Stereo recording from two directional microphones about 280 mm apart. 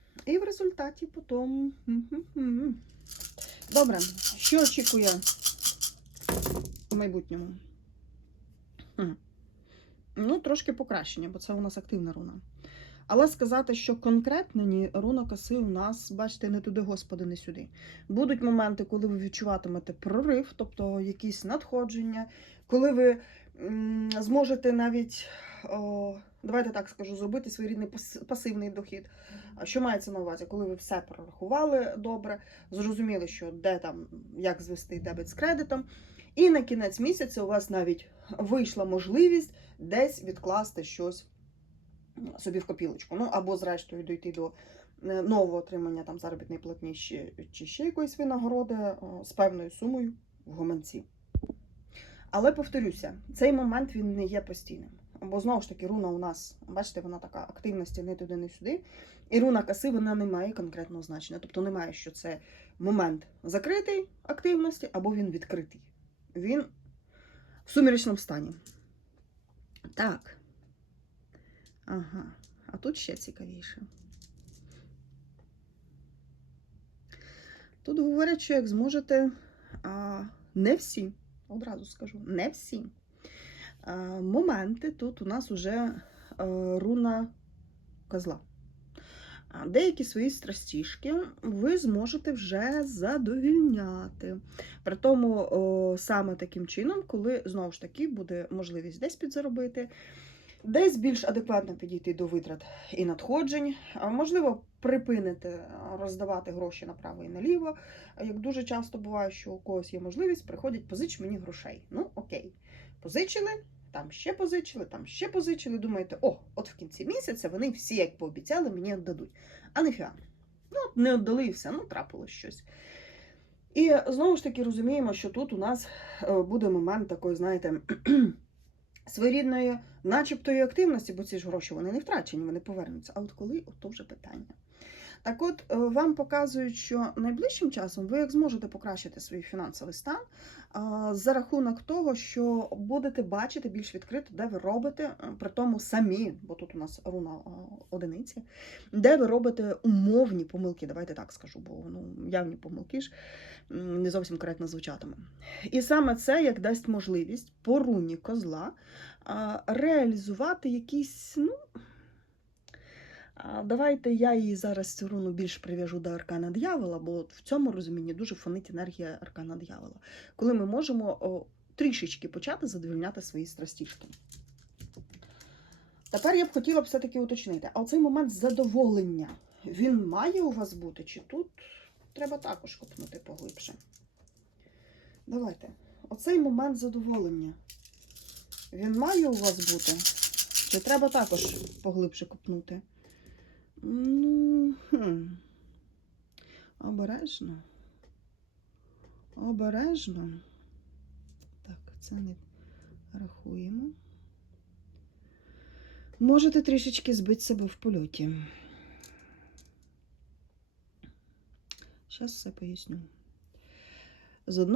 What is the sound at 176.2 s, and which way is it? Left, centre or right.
Speech, centre.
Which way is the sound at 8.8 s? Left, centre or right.
Centre.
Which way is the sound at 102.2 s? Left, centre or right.
Centre.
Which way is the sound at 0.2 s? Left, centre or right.
Centre.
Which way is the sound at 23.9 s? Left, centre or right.
Centre.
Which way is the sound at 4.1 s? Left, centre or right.
Right.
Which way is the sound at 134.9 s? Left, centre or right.
Centre.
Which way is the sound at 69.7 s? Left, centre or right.
Centre.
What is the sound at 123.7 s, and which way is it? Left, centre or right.
Speech, centre.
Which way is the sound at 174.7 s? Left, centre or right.
Centre.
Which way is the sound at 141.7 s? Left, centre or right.
Left.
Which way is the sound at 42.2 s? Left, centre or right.
Centre.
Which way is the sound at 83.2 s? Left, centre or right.
Centre.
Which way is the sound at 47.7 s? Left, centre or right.
Centre.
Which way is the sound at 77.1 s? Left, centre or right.
Centre.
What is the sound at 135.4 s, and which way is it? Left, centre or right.
Speech, centre.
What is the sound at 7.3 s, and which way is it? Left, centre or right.
Speech, right.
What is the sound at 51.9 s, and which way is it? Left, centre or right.
A woman's voice, centre.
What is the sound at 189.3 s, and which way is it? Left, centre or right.
Speech, right.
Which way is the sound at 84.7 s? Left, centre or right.
Centre.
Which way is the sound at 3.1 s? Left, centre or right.
Right.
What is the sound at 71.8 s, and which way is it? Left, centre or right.
Speech, centre.